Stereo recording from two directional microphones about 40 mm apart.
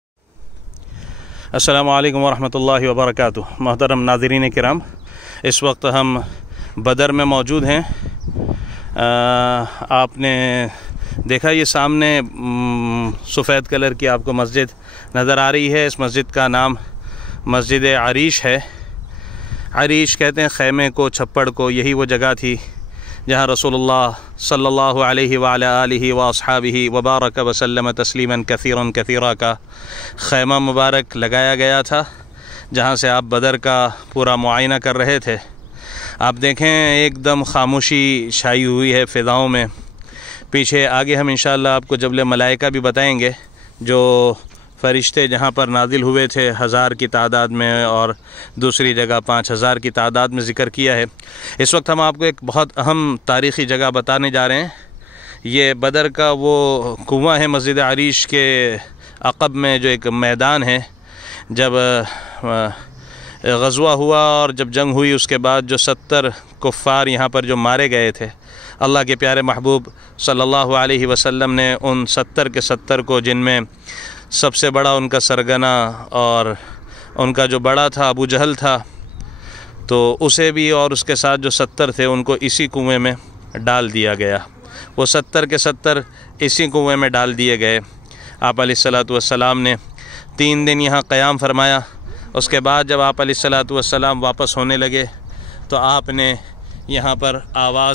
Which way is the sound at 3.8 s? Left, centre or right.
Right.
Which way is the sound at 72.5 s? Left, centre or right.
Centre.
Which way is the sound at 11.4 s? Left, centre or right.
Left.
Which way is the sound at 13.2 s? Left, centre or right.
Left.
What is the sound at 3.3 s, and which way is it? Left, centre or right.
Speech, right.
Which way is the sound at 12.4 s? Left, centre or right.
Centre.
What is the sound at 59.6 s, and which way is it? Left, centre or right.
Speech, left.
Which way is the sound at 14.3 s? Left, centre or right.
Left.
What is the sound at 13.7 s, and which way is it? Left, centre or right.
Speech, left.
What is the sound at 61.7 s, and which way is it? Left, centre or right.
Speech, left.